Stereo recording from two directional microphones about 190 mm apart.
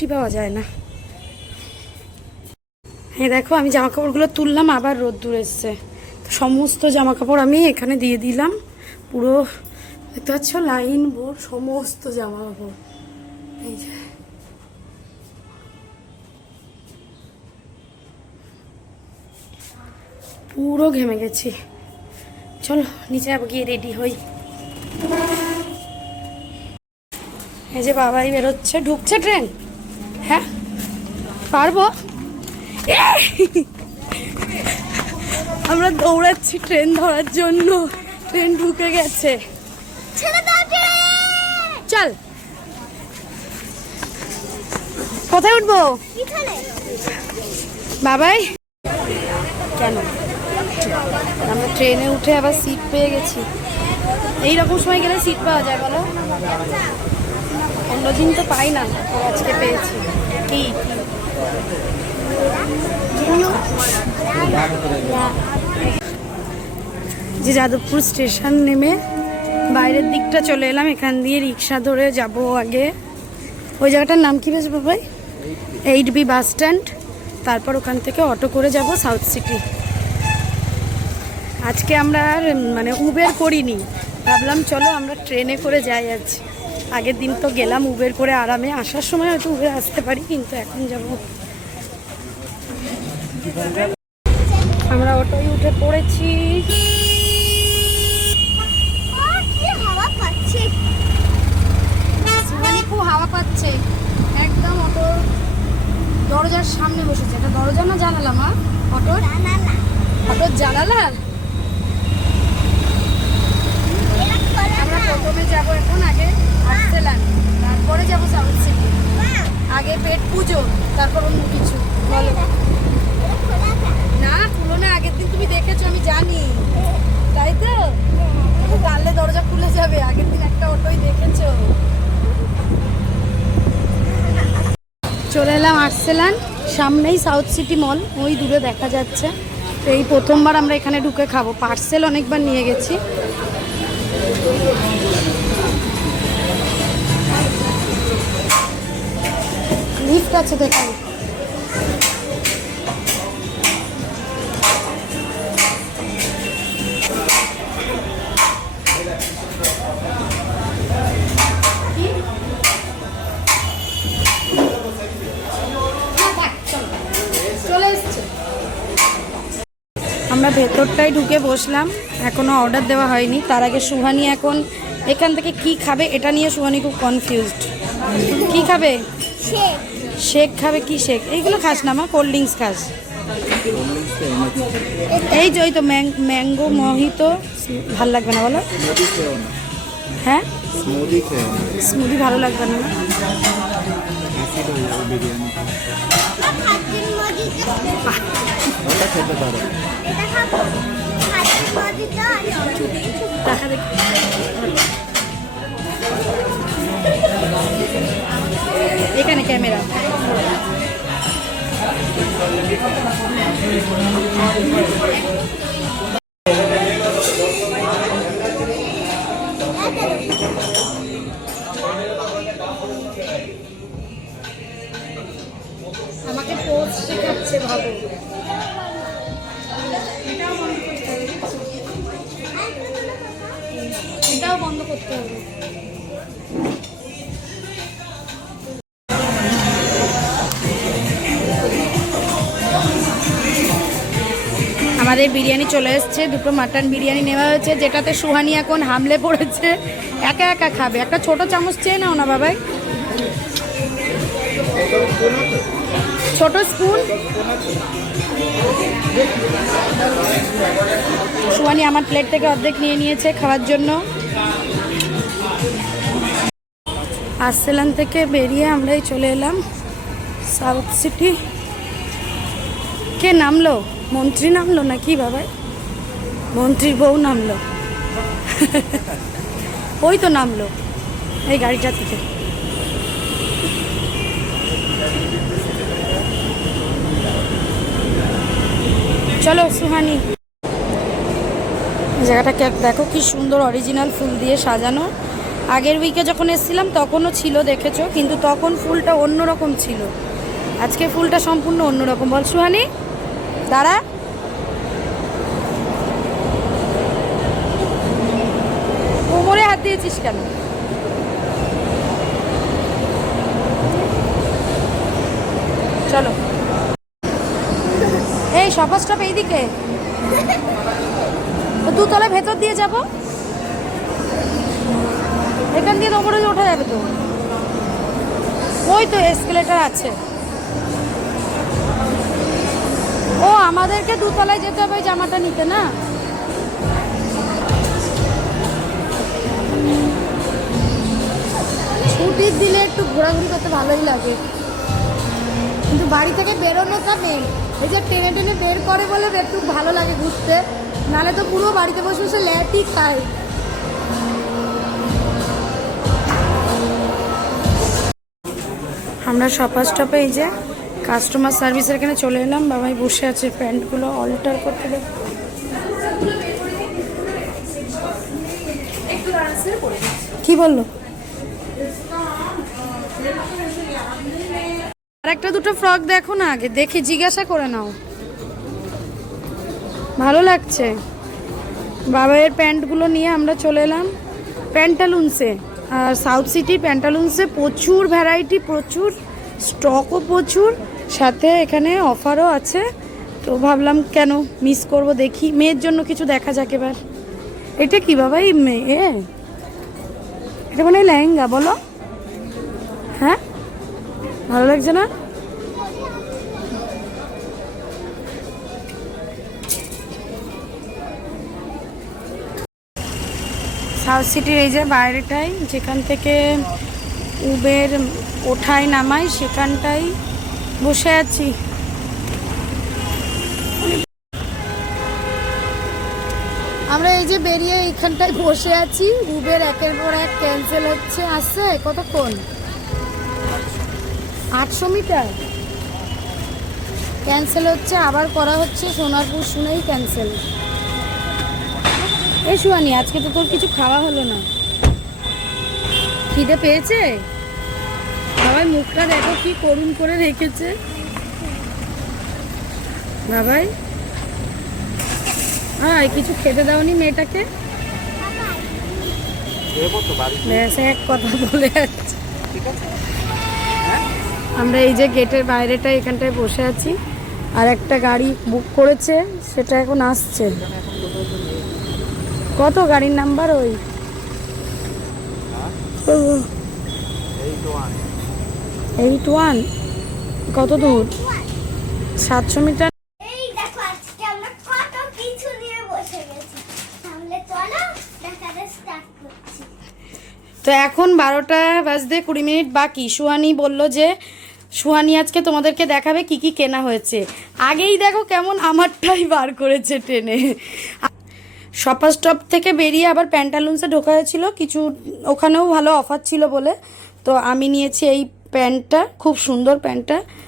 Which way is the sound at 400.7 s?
10° left (ahead or behind).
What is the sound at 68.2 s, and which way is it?
A woman's voice, 10° left (ahead or behind).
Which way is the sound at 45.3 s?
5° right (ahead or behind).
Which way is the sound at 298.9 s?
15° right (ahead or behind).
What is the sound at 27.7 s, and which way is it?
A woman's voice, 5° left (ahead or behind).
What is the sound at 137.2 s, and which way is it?
A woman's voice, centre (ahead or behind).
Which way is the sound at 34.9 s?
Centre (ahead or behind).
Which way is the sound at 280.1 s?
Centre (ahead or behind).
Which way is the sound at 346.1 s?
20° right (ahead or behind).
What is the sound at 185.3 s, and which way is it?
A woman's voice, centre (ahead or behind).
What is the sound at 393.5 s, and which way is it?
A woman's voice, centre (ahead or behind).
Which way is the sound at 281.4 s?
Centre (ahead or behind).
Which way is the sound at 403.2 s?
10° left (ahead or behind).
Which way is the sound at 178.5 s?
Centre (ahead or behind).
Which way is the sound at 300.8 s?
5° right (ahead or behind).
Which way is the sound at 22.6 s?
Centre (ahead or behind).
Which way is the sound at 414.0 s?
Centre (ahead or behind).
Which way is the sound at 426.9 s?
15° right (ahead or behind).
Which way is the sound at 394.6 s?
Centre (ahead or behind).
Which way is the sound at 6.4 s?
40° right (ahead or behind).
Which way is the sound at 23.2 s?
5° right (ahead or behind).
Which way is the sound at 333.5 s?
5° left (ahead or behind).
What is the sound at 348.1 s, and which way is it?
A woman's voice, 20° right (ahead or behind).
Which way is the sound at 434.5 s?
15° right (ahead or behind).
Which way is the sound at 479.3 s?
Centre (ahead or behind).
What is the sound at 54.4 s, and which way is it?
A woman's voice, 10° left (ahead or behind).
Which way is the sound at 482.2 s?
10° left (ahead or behind).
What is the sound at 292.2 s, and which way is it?
A woman's voice, centre (ahead or behind).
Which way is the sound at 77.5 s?
5° left (ahead or behind).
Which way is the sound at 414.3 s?
10° right (ahead or behind).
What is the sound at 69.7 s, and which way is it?
A woman's voice, 10° left (ahead or behind).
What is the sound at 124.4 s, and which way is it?
Vehicle, 40° right (ahead or behind).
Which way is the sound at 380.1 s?
5° left (ahead or behind).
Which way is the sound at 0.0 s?
5° right (ahead or behind).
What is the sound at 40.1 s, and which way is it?
Goat, 20° right (ahead or behind).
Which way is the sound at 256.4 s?
10° left (ahead or behind).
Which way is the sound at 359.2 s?
5° right (ahead or behind).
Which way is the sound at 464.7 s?
5° left (ahead or behind).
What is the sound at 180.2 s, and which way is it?
A woman's voice, centre (ahead or behind).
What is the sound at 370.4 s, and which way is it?
A woman's voice, 15° right (ahead or behind).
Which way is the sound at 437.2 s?
20° right (ahead or behind).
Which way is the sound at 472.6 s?
10° left (ahead or behind).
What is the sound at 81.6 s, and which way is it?
Speech, centre (ahead or behind).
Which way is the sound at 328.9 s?
Centre (ahead or behind).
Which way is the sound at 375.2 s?
5° right (ahead or behind).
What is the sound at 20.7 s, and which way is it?
A woman's voice, 5° right (ahead or behind).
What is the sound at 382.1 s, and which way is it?
A woman's voice, 10° left (ahead or behind).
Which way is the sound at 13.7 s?
10° left (ahead or behind).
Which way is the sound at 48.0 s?
5° left (ahead or behind).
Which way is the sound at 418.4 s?
Centre (ahead or behind).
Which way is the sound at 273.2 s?
Centre (ahead or behind).